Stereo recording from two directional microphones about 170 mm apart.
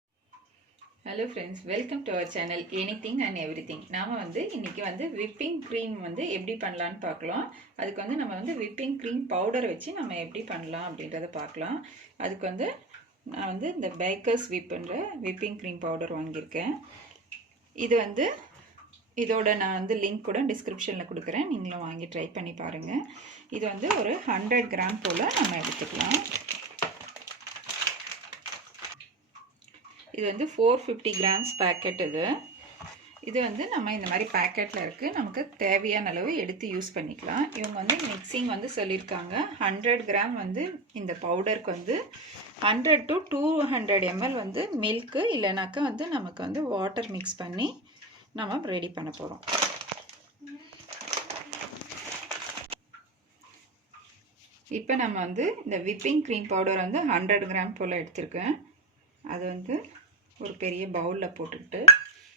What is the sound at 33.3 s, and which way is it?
Speech, 40° right (ahead or behind).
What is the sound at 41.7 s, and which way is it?
Speech, 45° right (ahead or behind).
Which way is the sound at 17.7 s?
50° right (ahead or behind).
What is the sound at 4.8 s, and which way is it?
Speech, 45° right (ahead or behind).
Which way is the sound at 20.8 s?
50° right (ahead or behind).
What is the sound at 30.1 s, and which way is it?
Speech, 45° right (ahead or behind).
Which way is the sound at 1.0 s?
40° right (ahead or behind).